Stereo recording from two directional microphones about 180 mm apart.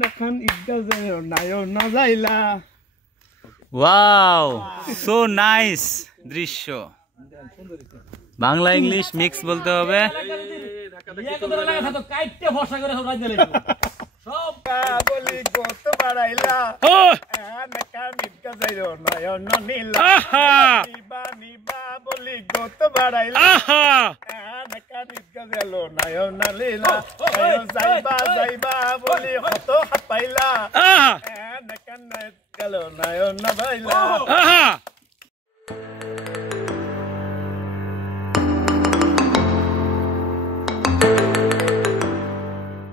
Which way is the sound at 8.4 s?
20° left (ahead or behind).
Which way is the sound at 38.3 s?
Centre (ahead or behind).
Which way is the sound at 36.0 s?
Centre (ahead or behind).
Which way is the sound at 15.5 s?
10° left (ahead or behind).